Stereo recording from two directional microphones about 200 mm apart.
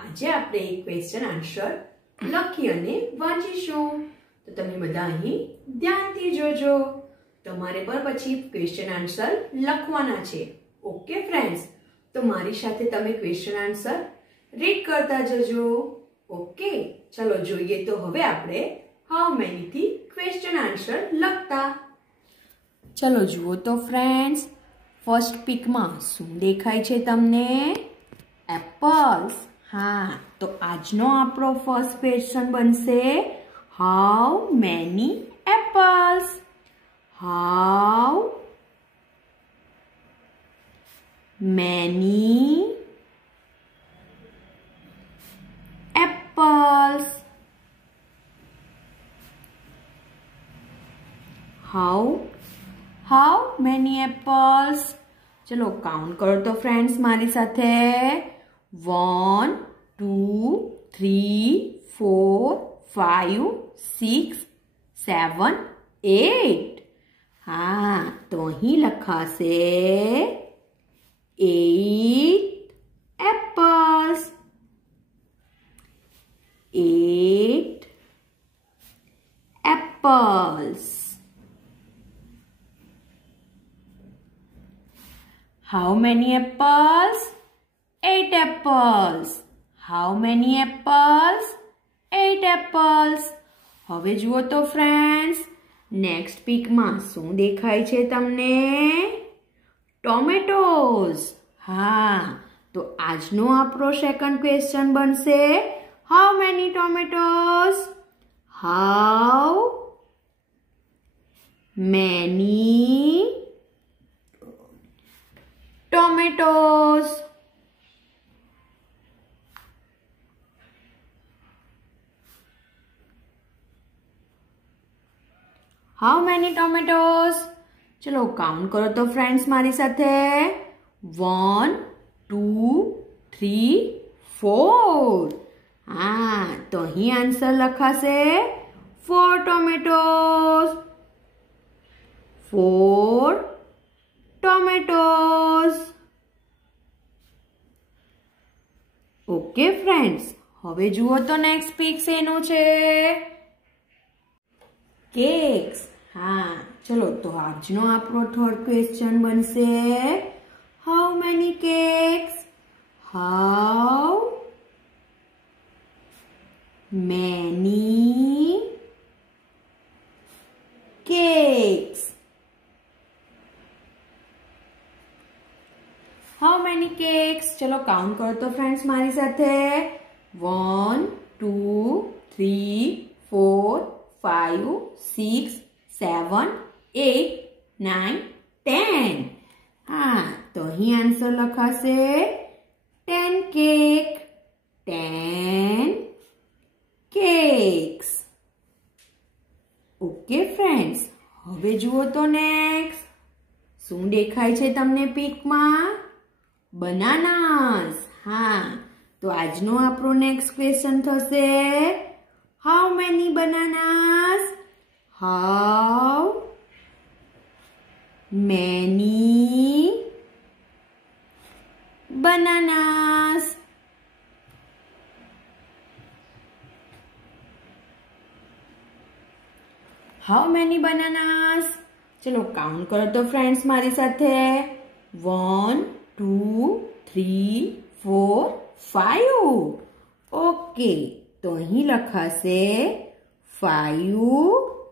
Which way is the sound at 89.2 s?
25° left (ahead or behind).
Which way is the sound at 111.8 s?
20° left (ahead or behind).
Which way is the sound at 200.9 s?
30° left (ahead or behind).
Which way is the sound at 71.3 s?
25° left (ahead or behind).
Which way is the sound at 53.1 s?
25° left (ahead or behind).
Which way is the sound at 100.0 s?
15° left (ahead or behind).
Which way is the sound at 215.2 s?
30° left (ahead or behind).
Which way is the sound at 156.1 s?
30° left (ahead or behind).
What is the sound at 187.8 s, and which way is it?
Speech, 25° left (ahead or behind).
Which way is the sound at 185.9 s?
25° left (ahead or behind).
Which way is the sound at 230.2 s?
40° left (ahead or behind).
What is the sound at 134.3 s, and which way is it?
Speech, 15° left (ahead or behind).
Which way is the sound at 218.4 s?
30° left (ahead or behind).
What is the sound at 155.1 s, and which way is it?
A woman's voice, 30° left (ahead or behind).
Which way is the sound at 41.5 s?
25° left (ahead or behind).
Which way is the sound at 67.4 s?
25° left (ahead or behind).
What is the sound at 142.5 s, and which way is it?
Speech, 20° left (ahead or behind).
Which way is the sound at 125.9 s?
15° left (ahead or behind).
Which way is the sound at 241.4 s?
40° left (ahead or behind).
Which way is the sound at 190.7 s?
35° left (ahead or behind).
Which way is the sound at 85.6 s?
30° left (ahead or behind).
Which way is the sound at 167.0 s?
30° left (ahead or behind).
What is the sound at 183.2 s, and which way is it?
Speech, 20° left (ahead or behind).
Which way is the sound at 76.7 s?
20° left (ahead or behind).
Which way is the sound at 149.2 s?
15° left (ahead or behind).